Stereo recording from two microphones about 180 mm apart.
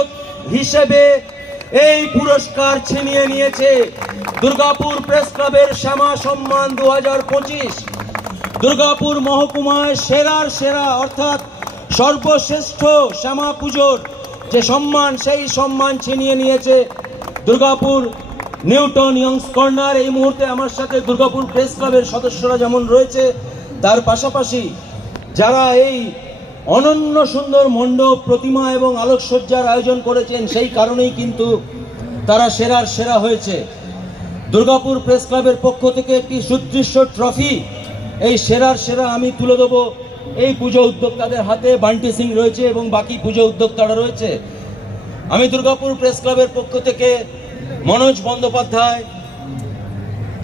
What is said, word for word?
হিসেবে এই পুরস্কার ছিনিয়ে নিয়েছে দুর্গাপুর প্রেস ক্লাবের শ্যামা সম্মান দু হাজার পঁচিশ। দুর্গাপুর মহকুমায় সেরার সেরা অর্থাৎ সর্বশ্রেষ্ঠ শ্যামা পুজোর যে সম্মান, সেই সম্মান ছিনিয়ে নিয়েছে দুর্গাপুর নিউটন ইয়ংস কর্নার। এই মুহূর্তে আমার সাথে দুর্গাপুর প্রেস ক্লাবের সদস্যরা যেমন রয়েছে, তার পাশাপাশি যারা এই অনন্য সুন্দর মণ্ডপ, প্রতিমা এবং আলোকসজ্জার আয়োজন করেছেন, সেই কারণেই কিন্তু তারা সেরার সেরা হয়েছে। দুর্গাপুর প্রেস ক্লাবের পক্ষ থেকে একটি সুদৃশ্য ট্রফি এই সেরার সেরা আমি তুলে দেবো এই পুজো উদ্যোক্তাদের হাতে। বান্টি সিং রয়েছে এবং বাকি পুজো উদ্যোক্তারা রয়েছে। আমি দুর্গাপুর প্রেস ক্লাবের পক্ষ থেকে মনোজ বন্দ্যোপাধ্যায়,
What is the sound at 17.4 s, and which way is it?
A man's voice, 10° left (ahead or behind).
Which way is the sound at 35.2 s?
25° left (ahead or behind).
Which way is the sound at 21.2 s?
5° left (ahead or behind).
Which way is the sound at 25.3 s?
20° left (ahead or behind).